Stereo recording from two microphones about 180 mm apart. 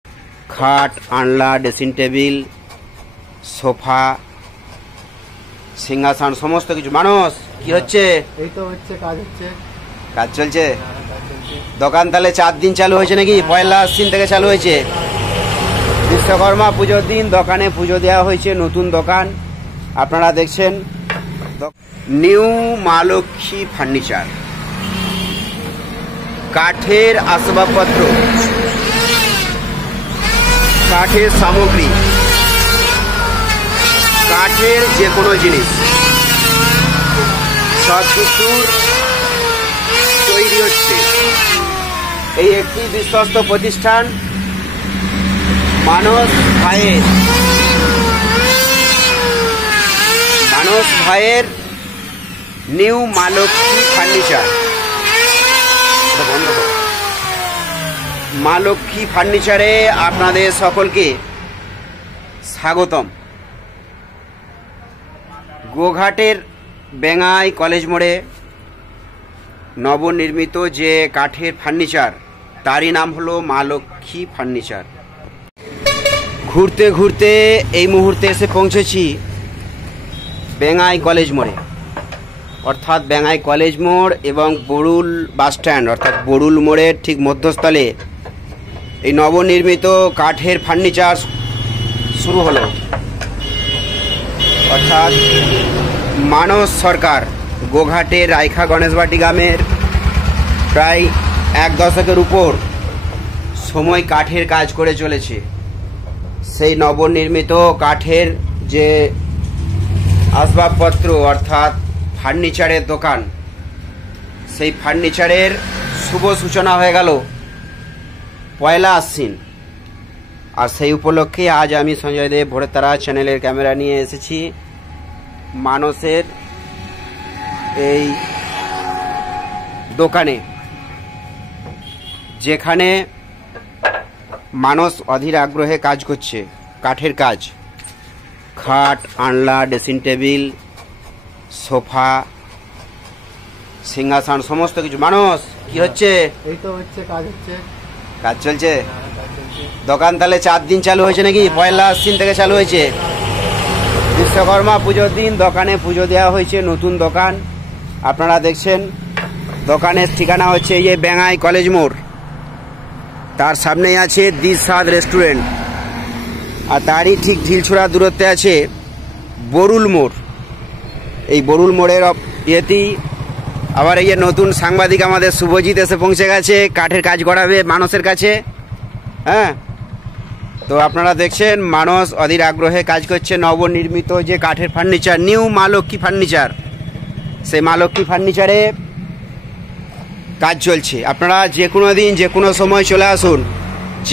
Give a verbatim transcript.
খাট, আনলা, dressing table, sofa, সিংহাসন সমস্ত কিছু। মানুষ কি হচ্ছে? এই তো হচ্ছে কাজ হচ্ছে। কাজ চলছে দোকান তাহলে চার দিন চালু হয়েছে নাকি? পয়লা আশ্বিন থেকে চালু হয়েছে। বিশ্বকর্মা পুজোর দিন দোকানে পুজো দেওয়া হয়েছে, নতুন দোকান আপনারা দেখছেন। নিউ মা লক্ষ্মী ফার্নিচার, কাঠের আসবাবপত্র, কাঠের সামগ্রী, কাঠের যে কোনো জিনিস সব কিছুর তৈরি হচ্ছে। এই একটি বিশ্বস্ত প্রতিষ্ঠান মানস ভাইয়ের মানস ভাইয়ের নিউ মা লক্ষ্মী ফার্নিচার। বন্ধ করো। মা লক্ষ্মী ফার্নিচারে আপনাদের সকলকে স্বাগতম। গোঘাটের বেঙ্গাই কলেজ মোড়ে নবনির্মিত যে কাঠের ফার্নিচার তারই নাম হলো মা লক্ষ্মী ফার্নিচার। ঘুরতে ঘুরতে এই মুহূর্তে এসে পৌঁছেছি বেঙ্গাই কলেজ মোড়ে, অর্থাৎ বেঙ্গাই কলেজ মোড় এবং বড়ুল বাস স্ট্যান্ড অর্থাৎ বড়ুল মোড়ের ঠিক মধ্যস্থলে এই নবনির্মিত কাঠের ফার্নিচার শুরু হলো। অর্থাৎ মানস সরকার গোঘাটের রায়খা গণেশবাটি গ্রামের প্রায় এক দশকের উপর সময় কাঠের কাজ করে চলেছে। সেই নবনির্মিত কাঠের যে আসবাবপত্র অর্থাৎ ফার্নিচারের দোকান, সেই ফার্নিচারের শুভ সূচনা হয়ে গেল পয়লা আশ্বিন। আর সেই উপলক্ষে আজ আমি সঞ্জয় দেব ভোরের তারা চ্যানেলের ক্যামেরা নিয়ে এসেছি মানসের এই দোকানে, যেখানে মানস অধীর আগ্রহে কাজ করছে কাঠের কাজ। খাট, আনলা, ড্রেসিং টেবিল, সোফা, সিংহাসন সমস্ত কিছু। মানুষ কি হচ্ছে? এই তো হচ্ছে কাজ হচ্ছে। কাজ চলছে দোকান তাহলে চার দিন চালু হয়েছে নাকি? পয়লা আশ্বিন থেকে চালু হয়েছে। বিশ্বকর্মা পুজোর দিন দোকানে পুজো দেওয়া হয়েছে, নতুন দোকান আপনারা দেখছেন। দোকানের ঠিকানা হচ্ছে এই যে বেঙ্গাই কলেজ মোড়, তার সামনেই আছে দিশাদ রেস্টুরেন্ট, আর তারই ঠিক ঢিলছড়া দূরত্বে আছে বড়ুল মোড়। এই বড়ুল মোড়ের ইয়েতেই আবার এই যে নতুন সাংবাদিক আমাদের শুভজিৎ এসে পৌঁছে গেছে, কাঠের কাজ করাবে মানসের কাছে। হ্যাঁ, তো আপনারা দেখছেন মানস অধীর আগ্রহে কাজ করছে নবনির্মিত যে কাঠের ফার্নিচার নিউ মা লক্ষ্মী ফার্নিচার। সেই মা লক্ষ্মী ফার্নিচারে কাজ চলছে। আপনারা যে কোনো দিন যে কোনো সময় চলে আসুন।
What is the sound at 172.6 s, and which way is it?
Speech, 10° right (ahead or behind).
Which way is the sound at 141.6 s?
Centre (ahead or behind).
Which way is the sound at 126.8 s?
75° right (ahead or behind).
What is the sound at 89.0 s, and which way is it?
A man's voice, centre (ahead or behind).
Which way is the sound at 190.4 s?
Centre (ahead or behind).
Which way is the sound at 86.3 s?
Centre (ahead or behind).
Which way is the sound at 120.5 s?
5° right (ahead or behind).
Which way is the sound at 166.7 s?
20° right (ahead or behind).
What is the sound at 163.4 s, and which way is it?
Speech, 15° right (ahead or behind).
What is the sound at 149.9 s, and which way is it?
A man's voice, 5° right (ahead or behind).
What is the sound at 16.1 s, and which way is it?
Speech, 10° right (ahead or behind).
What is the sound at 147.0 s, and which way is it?
Speech, 25° right (ahead or behind).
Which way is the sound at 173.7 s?
Centre (ahead or behind).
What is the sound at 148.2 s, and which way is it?
A man's voice, centre (ahead or behind).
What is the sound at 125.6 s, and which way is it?
A man's voice, 10° left (ahead or behind).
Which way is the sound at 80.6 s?
5° left (ahead or behind).